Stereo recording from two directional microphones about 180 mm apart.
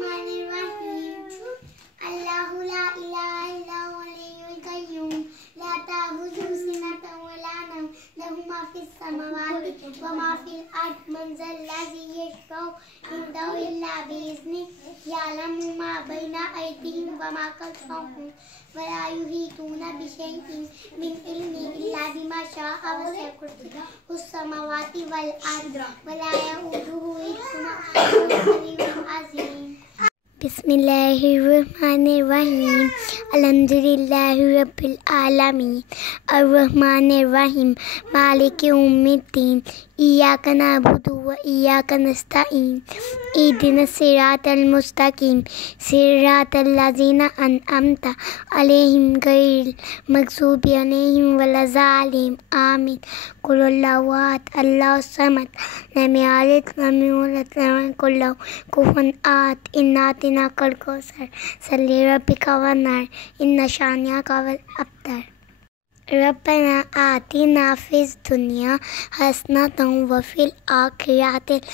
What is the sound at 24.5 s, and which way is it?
A child's voice, 5° right (ahead or behind).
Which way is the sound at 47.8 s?
45° left (ahead or behind).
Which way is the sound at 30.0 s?
45° left (ahead or behind).